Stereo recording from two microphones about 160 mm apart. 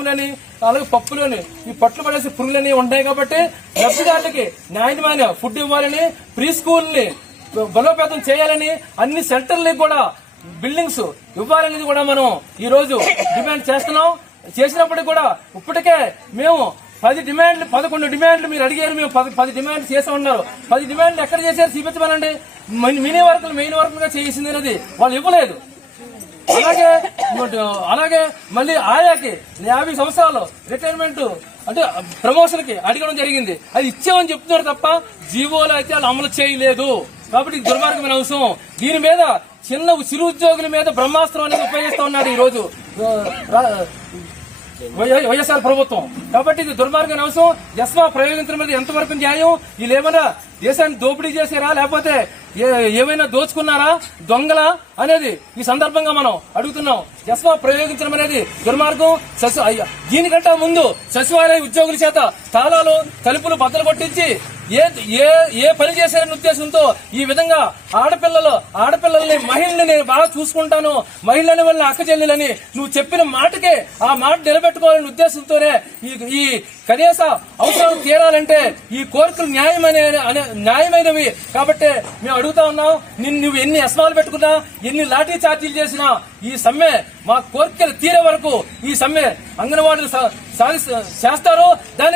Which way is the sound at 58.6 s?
15° right (ahead or behind).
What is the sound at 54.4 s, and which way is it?
A man's voice, 15° right (ahead or behind).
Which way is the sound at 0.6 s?
20° right (ahead or behind).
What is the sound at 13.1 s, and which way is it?
A man's voice, 10° right (ahead or behind).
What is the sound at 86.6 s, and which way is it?
A man's voice, 10° right (ahead or behind).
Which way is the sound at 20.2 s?
10° right (ahead or behind).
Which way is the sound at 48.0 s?
20° right (ahead or behind).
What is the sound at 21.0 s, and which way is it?
A man's voice, 25° right (ahead or behind).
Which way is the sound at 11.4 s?
25° right (ahead or behind).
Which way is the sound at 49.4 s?
15° right (ahead or behind).